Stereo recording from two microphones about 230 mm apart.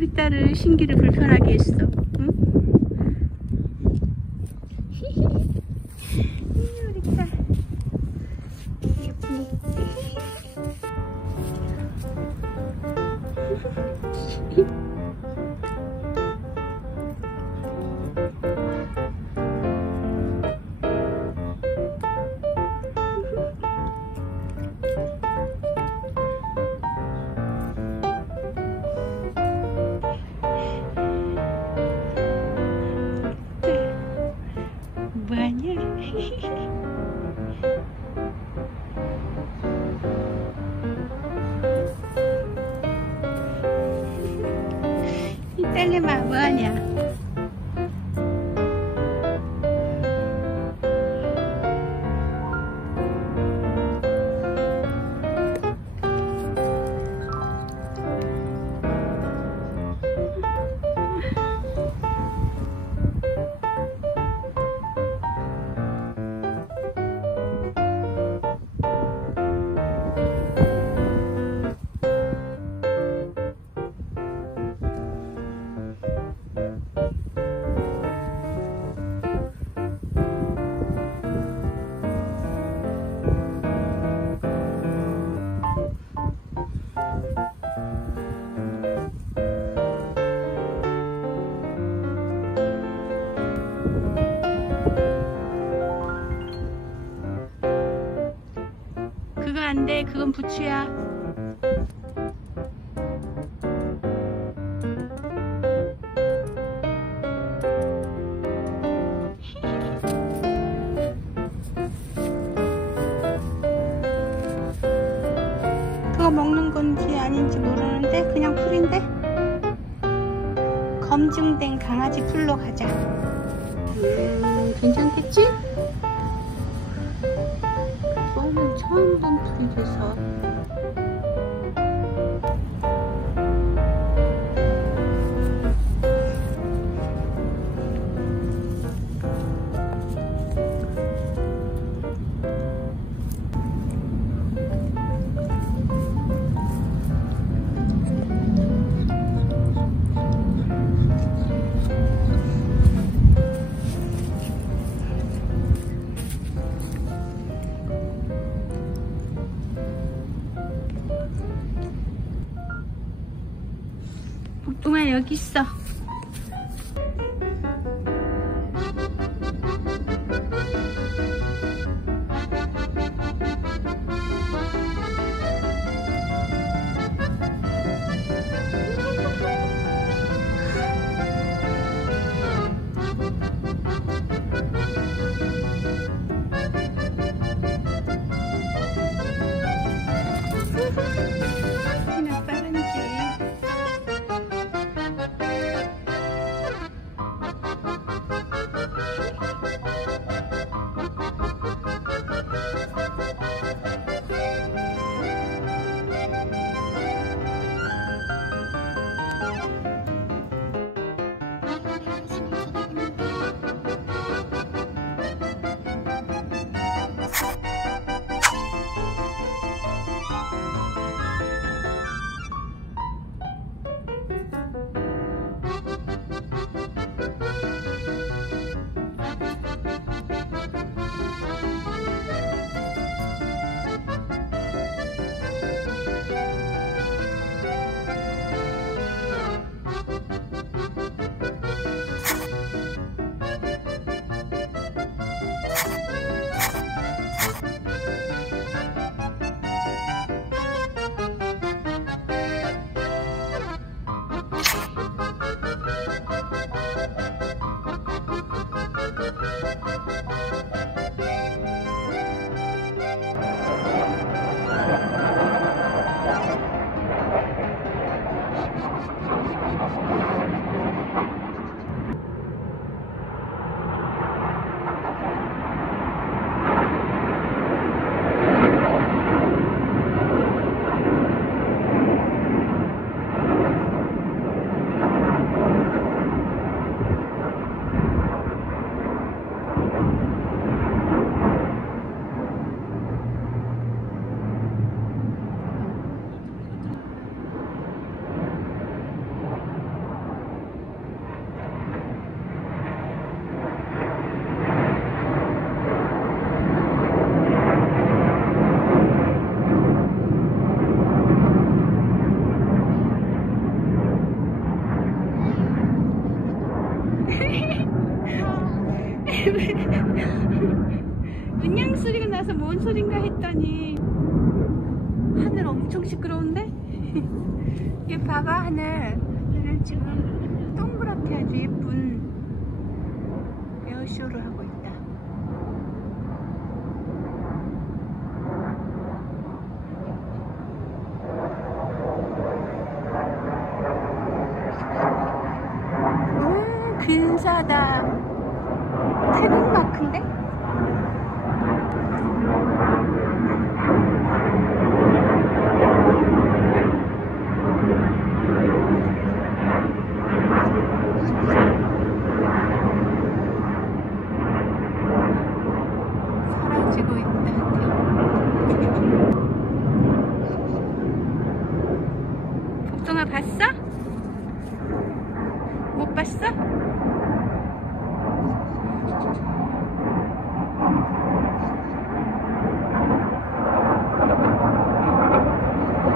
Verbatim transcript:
우리 딸은 신기를 불편하게 했어. 응? 우리 딸 예쁘네. 뭐하냐? 이 딸내마 뭐하냐? 그거 안 돼. 그건 부추야. 그거 먹는 건지 아닌지 모르는데 그냥 풀인데? 검증된 강아지 풀로 가자. 음, 괜찮겠지? 뻥은 처음 본 풀이라서 복동아 여기 있어. 링양 소리가 나서 뭔 소린가 했더니 하늘 엄청 시끄러운데? 이게 봐봐, 하늘. 하늘 지금 동그랗게 아주 예쁜 에어쇼를 하고 있다. 음, 근사하다. 태국 마크인데? 사라지고 있다. 복동아 봤어? 못 봤어?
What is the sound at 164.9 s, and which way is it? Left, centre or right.
A woman's voice, centre.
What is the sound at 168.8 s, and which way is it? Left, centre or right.
Music, centre.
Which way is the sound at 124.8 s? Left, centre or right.
Centre.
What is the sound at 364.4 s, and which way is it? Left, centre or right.
Vehicle, centre.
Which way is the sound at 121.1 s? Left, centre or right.
Centre.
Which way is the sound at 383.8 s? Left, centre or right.
Centre.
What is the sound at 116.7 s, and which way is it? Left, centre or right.
Speech, centre.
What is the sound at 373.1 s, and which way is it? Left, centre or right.
Vehicle, centre.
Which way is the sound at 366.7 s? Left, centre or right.
Centre.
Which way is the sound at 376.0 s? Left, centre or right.
Centre.